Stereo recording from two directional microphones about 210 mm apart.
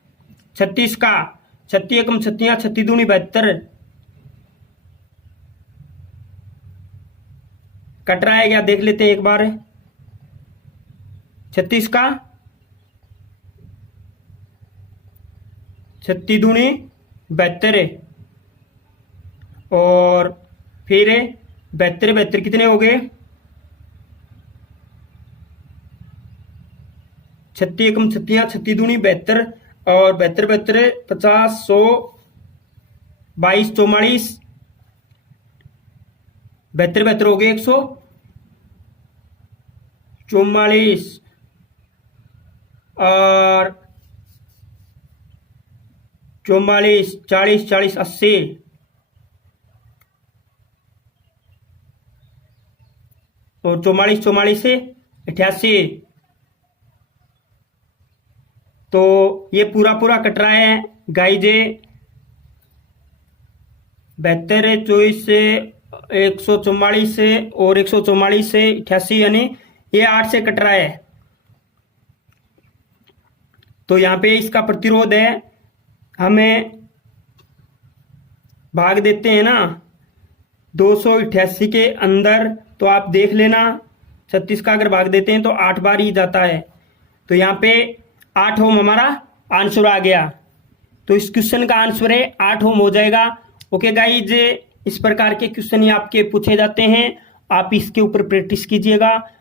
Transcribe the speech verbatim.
छत्तीस का छत्तीस एकम छत्तीस छत्तीस दूनी बहत्तर कट रहा है क्या देख लेते हैं एक बार। छत्तीस का छत्तीस दूनी बहत्तर है और फिर बहत्तर बहत्तर कितने हो गए छत्तीस एकम छत्तीस छत्तीस दूनी बहत्तर और बहत्तर बहत्तर पचास सौ बाईस चौवालीस बहत्तर बहत्तर हो गए एक सौ चौवालीस और चौवालीस चालीस चालीस अस्सी और चौवालीस चौवालीस से अठासी तो ये पूरा पूरा कट रहा है गाइजे बहत्तर चौबीस से एक सौ चौवालीस से और एक सौ चौवालीस से अठासी यानी ये आठ से कट रहा है। तो यहाँ पे इसका प्रतिरोध है हमें भाग देते हैं ना दो सौ अठासी के अंदर तो आप देख लेना छत्तीस का अगर भाग देते हैं तो आठ बार ही जाता है। तो यहाँ पे आठ ओम हमारा आंसर आ गया। तो इस क्वेश्चन का आंसर है आठ ओम हो जाएगा। ओके गाइज इस प्रकार के क्वेश्चन ही आपके पूछे जाते हैं, आप इसके ऊपर प्रैक्टिस कीजिएगा।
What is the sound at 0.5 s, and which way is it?
Speech, 50° left (ahead or behind).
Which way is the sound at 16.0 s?
55° left (ahead or behind).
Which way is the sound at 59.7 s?
50° left (ahead or behind).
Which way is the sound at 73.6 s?
55° left (ahead or behind).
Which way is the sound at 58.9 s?
50° left (ahead or behind).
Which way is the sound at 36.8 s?
55° left (ahead or behind).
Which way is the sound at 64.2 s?
50° left (ahead or behind).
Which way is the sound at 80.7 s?
50° left (ahead or behind).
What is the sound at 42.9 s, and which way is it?
Speech, 50° left (ahead or behind).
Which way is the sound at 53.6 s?
50° left (ahead or behind).